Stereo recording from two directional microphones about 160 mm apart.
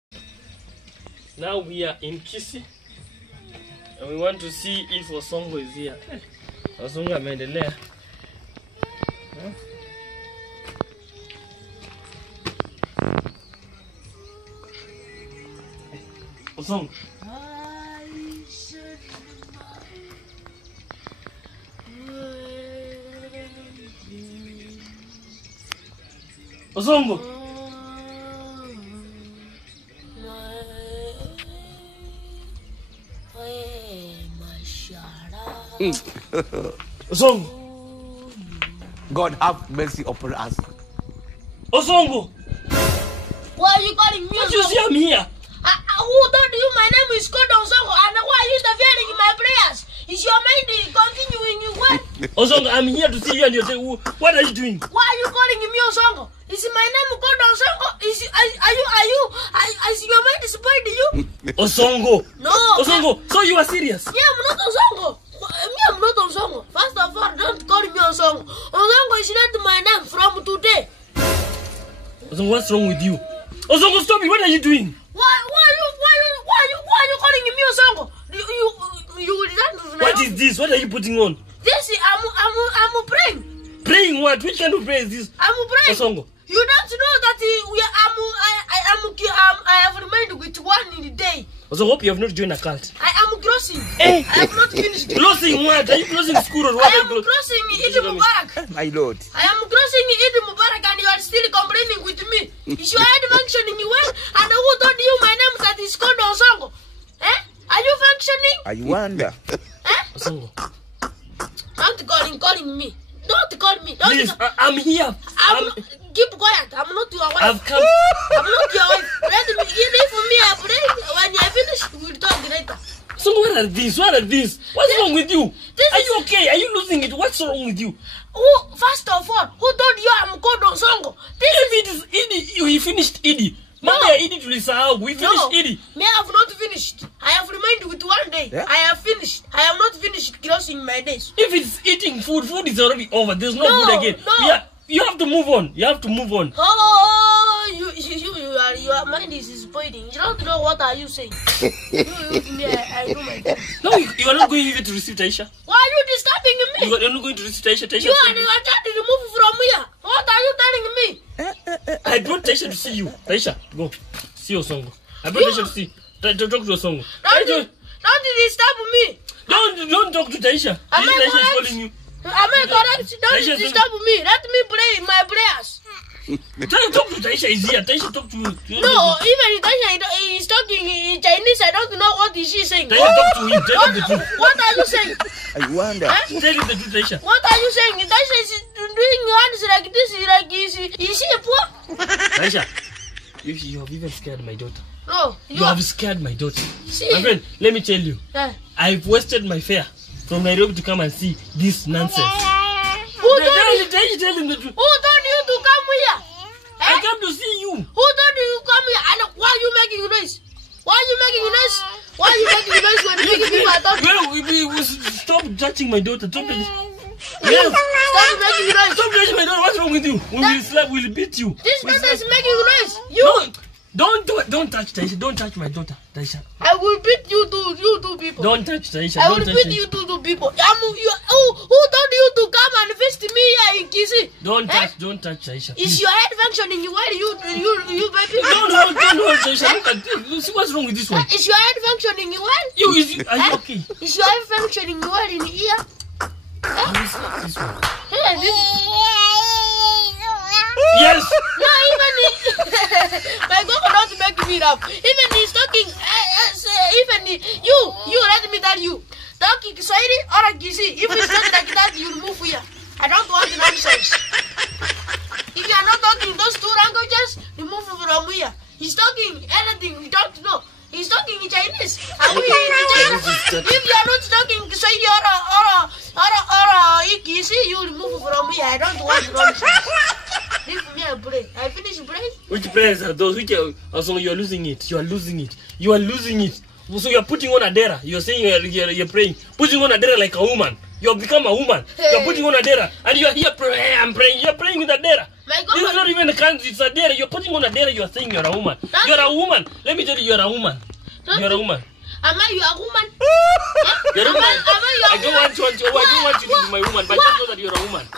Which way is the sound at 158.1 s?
30° right (ahead or behind).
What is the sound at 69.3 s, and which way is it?
A woman's voice, 30° right (ahead or behind).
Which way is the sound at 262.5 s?
30° right (ahead or behind).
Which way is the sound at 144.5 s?
10° left (ahead or behind).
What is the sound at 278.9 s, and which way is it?
Snicker, centre (ahead or behind).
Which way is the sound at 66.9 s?
20° right (ahead or behind).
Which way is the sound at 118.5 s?
Centre (ahead or behind).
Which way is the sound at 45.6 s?
25° right (ahead or behind).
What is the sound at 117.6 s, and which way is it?
Speech, 5° left (ahead or behind).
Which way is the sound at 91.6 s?
10° left (ahead or behind).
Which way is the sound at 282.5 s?
15° left (ahead or behind).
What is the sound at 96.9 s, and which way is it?
A woman's voice, 20° right (ahead or behind).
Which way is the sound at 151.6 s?
Centre (ahead or behind).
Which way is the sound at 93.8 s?
Centre (ahead or behind).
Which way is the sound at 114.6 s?
5° left (ahead or behind).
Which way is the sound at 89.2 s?
15° right (ahead or behind).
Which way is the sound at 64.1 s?
25° right (ahead or behind).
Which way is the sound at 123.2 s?
10° left (ahead or behind).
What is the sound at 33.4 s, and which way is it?
Music, 10° right (ahead or behind).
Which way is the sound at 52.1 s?
Centre (ahead or behind).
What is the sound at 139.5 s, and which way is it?
Speech, 25° right (ahead or behind).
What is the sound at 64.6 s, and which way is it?
Snicker, 30° right (ahead or behind).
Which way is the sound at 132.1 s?
Centre (ahead or behind).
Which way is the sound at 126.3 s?
10° right (ahead or behind).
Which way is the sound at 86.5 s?
20° right (ahead or behind).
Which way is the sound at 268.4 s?
25° right (ahead or behind).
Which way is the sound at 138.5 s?
Centre (ahead or behind).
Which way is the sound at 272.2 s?
Centre (ahead or behind).